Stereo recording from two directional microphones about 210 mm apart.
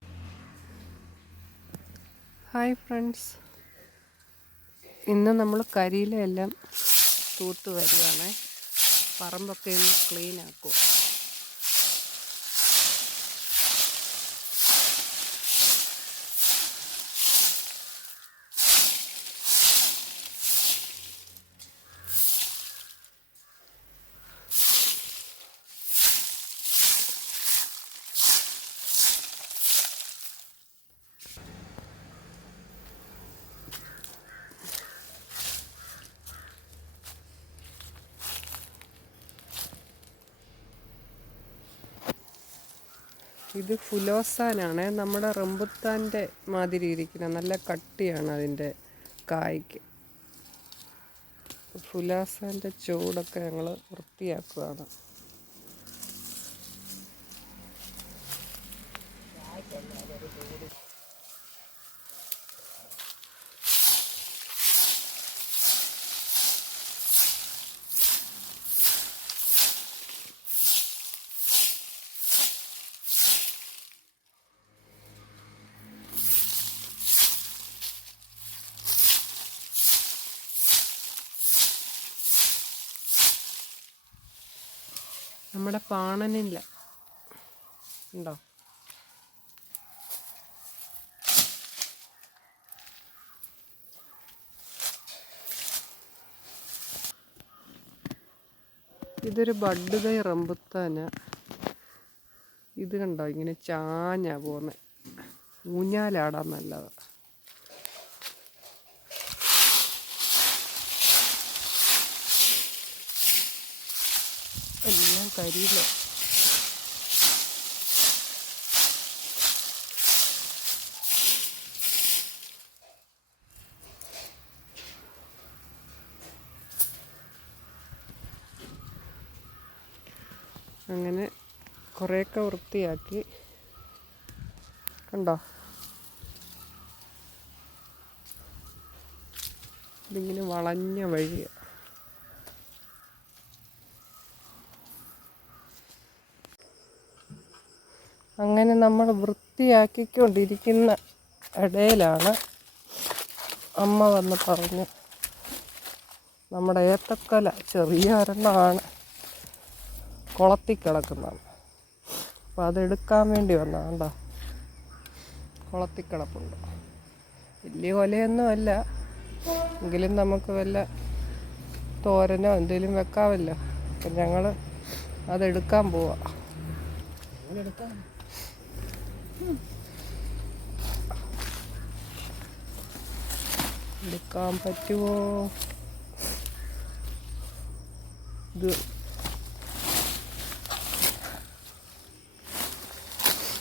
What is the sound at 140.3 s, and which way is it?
Speech, 5° right (ahead or behind).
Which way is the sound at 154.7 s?
15° left (ahead or behind).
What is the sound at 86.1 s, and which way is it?
Speech, 5° right (ahead or behind).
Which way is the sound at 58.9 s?
5° left (ahead or behind).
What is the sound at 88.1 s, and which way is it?
Speech, 5° right (ahead or behind).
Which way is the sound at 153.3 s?
15° left (ahead or behind).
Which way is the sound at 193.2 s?
15° right (ahead or behind).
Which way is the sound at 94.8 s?
5° right (ahead or behind).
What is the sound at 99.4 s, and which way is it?
Speech, 15° right (ahead or behind).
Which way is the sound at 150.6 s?
10° left (ahead or behind).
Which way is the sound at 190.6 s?
20° left (ahead or behind).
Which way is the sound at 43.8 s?
Centre (ahead or behind).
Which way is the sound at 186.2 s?
10° left (ahead or behind).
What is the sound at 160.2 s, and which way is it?
Speech, 5° left (ahead or behind).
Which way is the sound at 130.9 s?
5° right (ahead or behind).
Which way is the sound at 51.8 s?
Centre (ahead or behind).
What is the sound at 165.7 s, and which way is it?
Speech, centre (ahead or behind).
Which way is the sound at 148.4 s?
20° left (ahead or behind).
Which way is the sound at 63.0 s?
Centre (ahead or behind).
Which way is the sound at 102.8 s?
5° right (ahead or behind).